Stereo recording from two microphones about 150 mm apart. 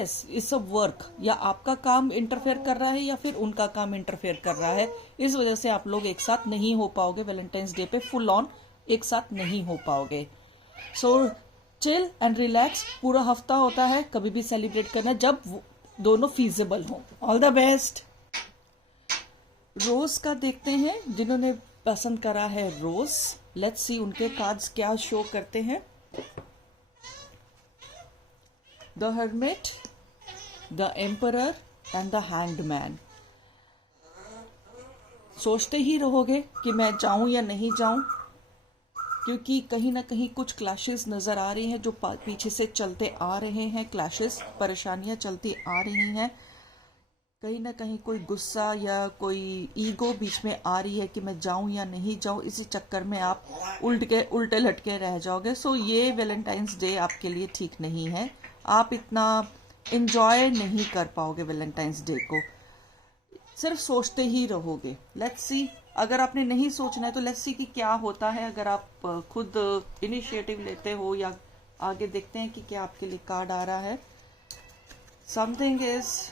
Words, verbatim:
ये सब वर्क या आपका काम इंटरफेयर कर रहा है या फिर उनका काम इंटरफेयर कर रहा है, इस वजह से आप लोग एक साथ नहीं हो पाओगे। वैलेंटाइंस डे पे फुल ऑन एक साथ नहीं हो पाओगे। सो चिल एंड रिलैक्स, पूरा हफ्ता होता है, कभी भी सेलिब्रेट करना जब दोनों फीजिबल हो। All the best. रोज का देखते हैं, जिन्होंने पसंद करा है रोज, लेट्स सी उनके कार्ड्स क्या शो करते हैं। The hermit, the emperor and the hangman. सोचते ही रहोगे कि मैं जाऊं या नहीं जाऊं, क्योंकि कहीं ना कहीं कुछ क्लैशेस नजर आ रही हैं जो पीछे से चलते आ रहे हैं। क्लैशेस, परेशानियां चलती आ रही हैं। कहीं ना कहीं कोई गुस्सा या कोई ईगो बीच में आ रही है कि मैं जाऊं या नहीं जाऊं। इसी चक्कर में आप उल्ट के उल्टे लटके रह जाओगे। सो ये वैलेंटाइंस डे आपके लिए ठीक नहीं है। आप इतना एंजॉय नहीं कर पाओगे वैलेंटाइंस डे को, सिर्फ सोचते ही रहोगे। लेट्स सी, अगर आपने नहीं सोचना है तो लेट्स सी कि क्या होता है अगर आप खुद इनिशिएटिव लेते हो। या आगे देखते हैं कि क्या आपके लिए कार्ड आ रहा है। Something is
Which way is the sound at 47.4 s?
25° left (ahead or behind).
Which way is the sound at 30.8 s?
40° left (ahead or behind).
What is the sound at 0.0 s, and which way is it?
Speech, 45° left (ahead or behind).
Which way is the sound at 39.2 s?
30° left (ahead or behind).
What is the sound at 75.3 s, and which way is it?
Speech, 20° left (ahead or behind).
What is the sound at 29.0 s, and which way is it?
Speech, 25° left (ahead or behind).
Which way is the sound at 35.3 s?
35° left (ahead or behind).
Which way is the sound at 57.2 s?
30° left (ahead or behind).